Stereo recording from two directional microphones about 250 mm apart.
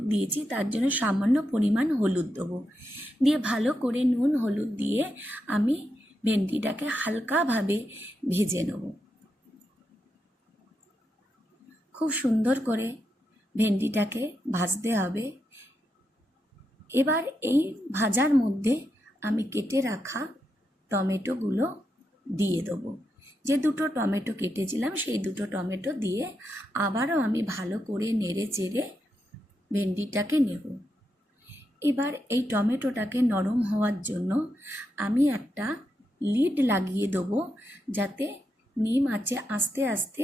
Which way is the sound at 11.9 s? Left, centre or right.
Centre.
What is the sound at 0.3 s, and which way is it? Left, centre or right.
Speech, centre.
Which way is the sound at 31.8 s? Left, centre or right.
Centre.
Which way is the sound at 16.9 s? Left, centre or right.
Centre.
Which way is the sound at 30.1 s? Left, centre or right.
Centre.